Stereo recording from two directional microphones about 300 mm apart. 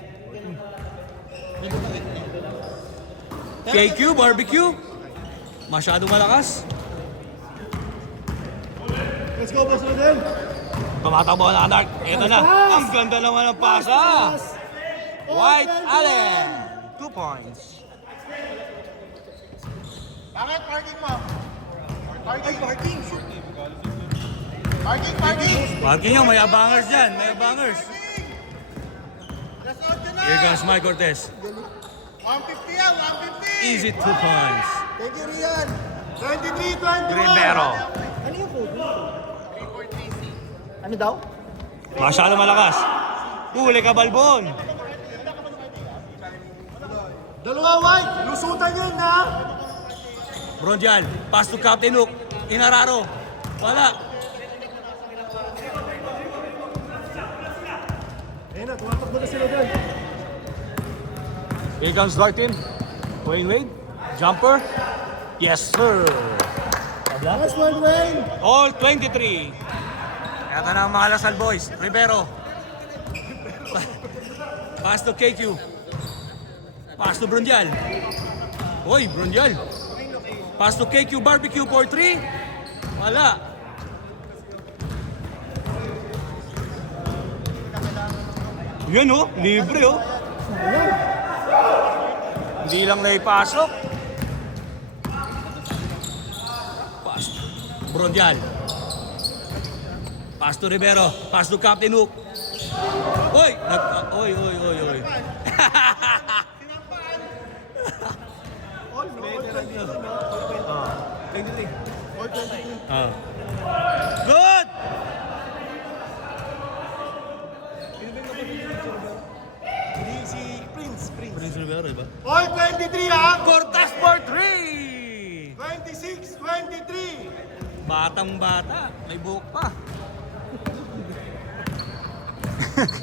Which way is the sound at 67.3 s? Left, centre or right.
Right.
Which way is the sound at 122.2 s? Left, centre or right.
Centre.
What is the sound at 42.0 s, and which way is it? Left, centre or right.
A man's voice, right.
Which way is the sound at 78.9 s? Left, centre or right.
Centre.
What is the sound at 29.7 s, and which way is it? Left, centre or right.
A man's voice, left.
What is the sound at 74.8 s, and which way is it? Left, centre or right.
A man's voice, left.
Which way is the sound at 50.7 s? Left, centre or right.
Centre.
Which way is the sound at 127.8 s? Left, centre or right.
Left.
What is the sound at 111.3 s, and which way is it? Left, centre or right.
Speech, centre.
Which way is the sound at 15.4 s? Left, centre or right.
Right.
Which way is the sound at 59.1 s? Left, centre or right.
Right.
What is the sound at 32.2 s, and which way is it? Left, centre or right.
Speech, left.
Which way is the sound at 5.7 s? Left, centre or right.
Left.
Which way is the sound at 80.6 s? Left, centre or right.
Left.